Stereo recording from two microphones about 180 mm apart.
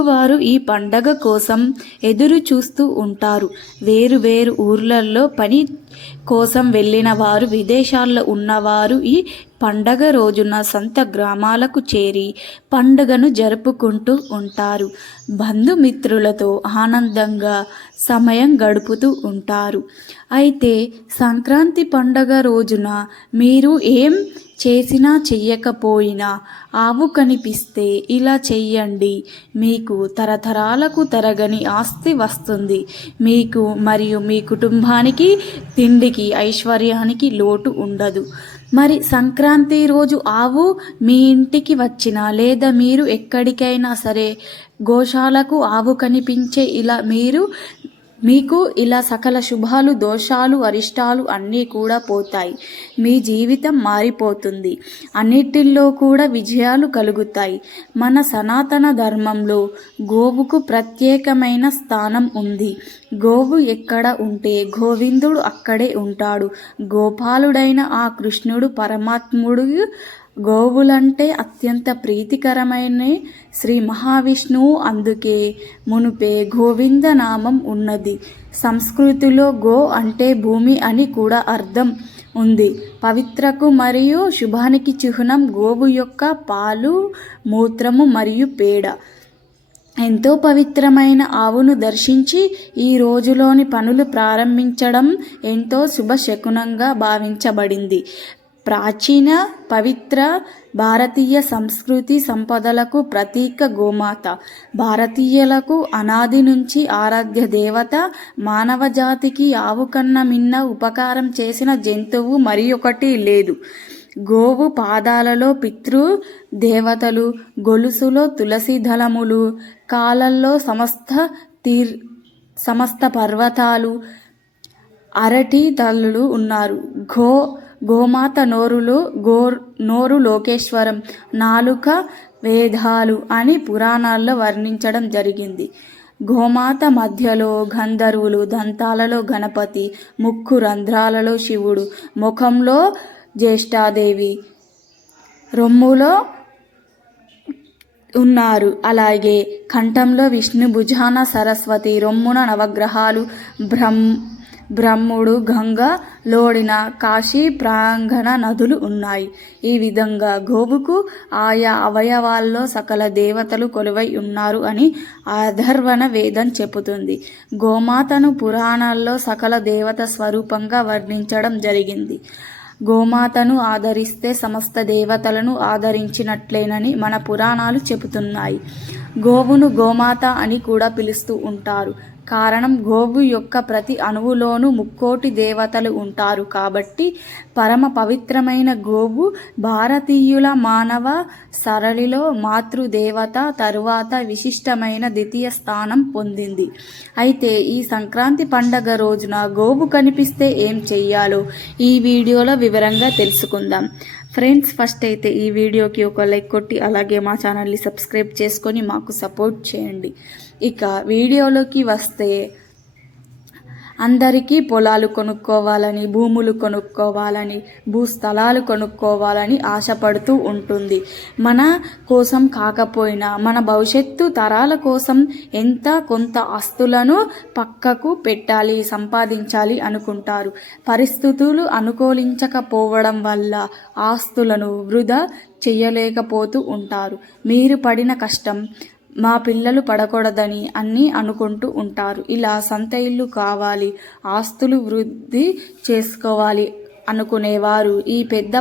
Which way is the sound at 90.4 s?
20° left (ahead or behind).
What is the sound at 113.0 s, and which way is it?
A woman's voice, 15° left (ahead or behind).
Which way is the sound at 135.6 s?
15° left (ahead or behind).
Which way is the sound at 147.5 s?
15° left (ahead or behind).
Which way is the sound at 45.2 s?
20° left (ahead or behind).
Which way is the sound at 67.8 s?
15° left (ahead or behind).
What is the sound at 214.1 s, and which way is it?
Speech, 15° left (ahead or behind).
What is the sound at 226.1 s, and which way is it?
A woman's voice, 15° left (ahead or behind).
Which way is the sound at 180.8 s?
15° left (ahead or behind).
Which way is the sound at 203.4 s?
25° left (ahead or behind).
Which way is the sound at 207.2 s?
25° left (ahead or behind).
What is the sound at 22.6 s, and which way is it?
Speech, 20° left (ahead or behind).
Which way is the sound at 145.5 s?
10° left (ahead or behind).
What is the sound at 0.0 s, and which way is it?
A woman's voice, 35° left (ahead or behind).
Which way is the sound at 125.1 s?
20° left (ahead or behind).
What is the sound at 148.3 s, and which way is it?
A woman's voice, 25° left (ahead or behind).